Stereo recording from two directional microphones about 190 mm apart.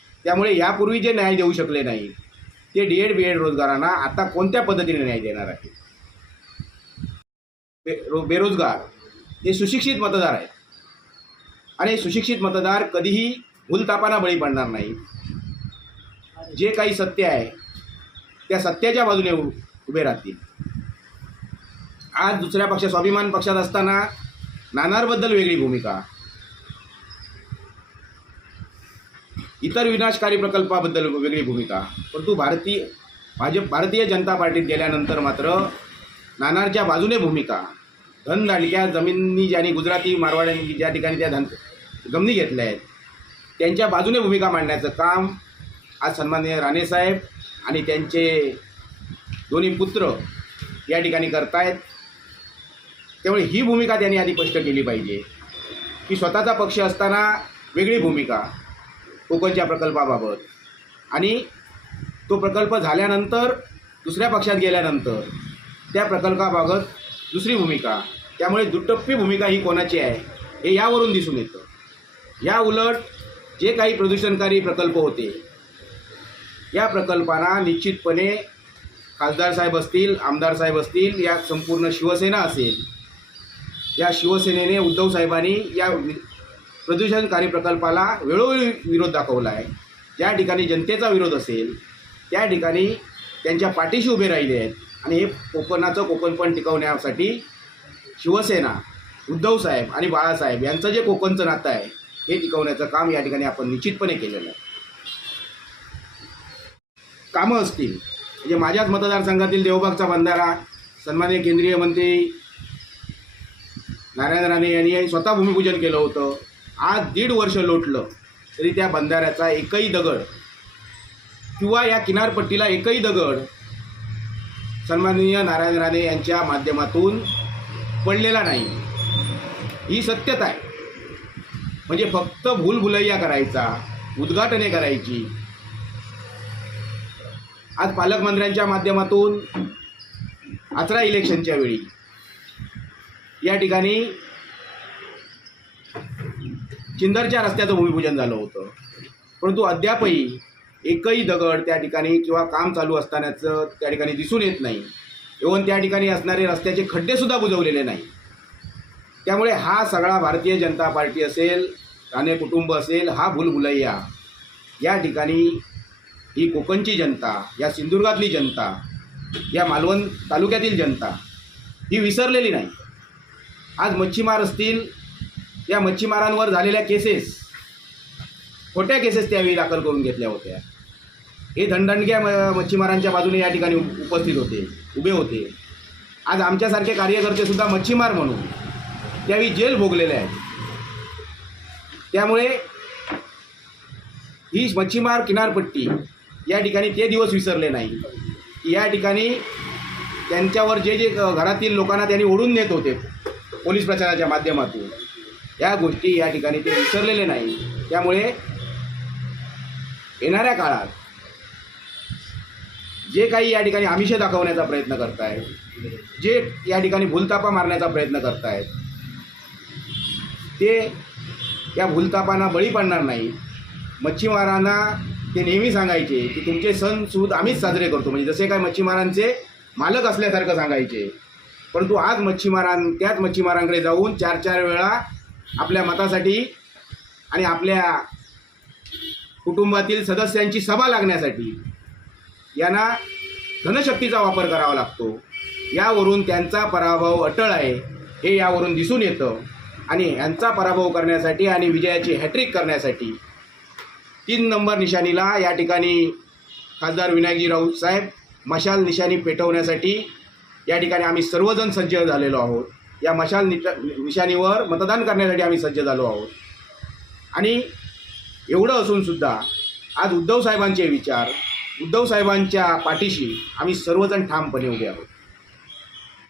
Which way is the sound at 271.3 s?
55° right (ahead or behind).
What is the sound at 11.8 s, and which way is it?
Speech, centre (ahead or behind).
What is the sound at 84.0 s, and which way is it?
Speech, centre (ahead or behind).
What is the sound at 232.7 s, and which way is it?
Speech, 20° right (ahead or behind).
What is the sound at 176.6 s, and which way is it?
Speech, 25° right (ahead or behind).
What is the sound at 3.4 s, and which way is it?
Speech, centre (ahead or behind).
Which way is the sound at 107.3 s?
Centre (ahead or behind).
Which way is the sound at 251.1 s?
20° right (ahead or behind).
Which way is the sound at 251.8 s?
Centre (ahead or behind).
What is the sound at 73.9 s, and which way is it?
Speech, centre (ahead or behind).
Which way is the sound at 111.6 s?
5° left (ahead or behind).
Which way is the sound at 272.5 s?
Centre (ahead or behind).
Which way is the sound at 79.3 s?
25° right (ahead or behind).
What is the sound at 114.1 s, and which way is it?
Speech, 25° right (ahead or behind).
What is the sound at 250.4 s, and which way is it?
Speech, centre (ahead or behind).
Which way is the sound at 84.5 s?
20° right (ahead or behind).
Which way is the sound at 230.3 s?
5° right (ahead or behind).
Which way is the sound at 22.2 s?
25° right (ahead or behind).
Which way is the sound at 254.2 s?
Centre (ahead or behind).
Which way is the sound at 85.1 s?
Centre (ahead or behind).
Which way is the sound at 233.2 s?
Centre (ahead or behind).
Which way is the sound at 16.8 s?
25° right (ahead or behind).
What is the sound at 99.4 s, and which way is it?
A man's voice, centre (ahead or behind).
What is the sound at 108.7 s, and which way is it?
Speech, 25° right (ahead or behind).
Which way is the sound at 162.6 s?
25° right (ahead or behind).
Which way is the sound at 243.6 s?
Centre (ahead or behind).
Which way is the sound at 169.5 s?
Centre (ahead or behind).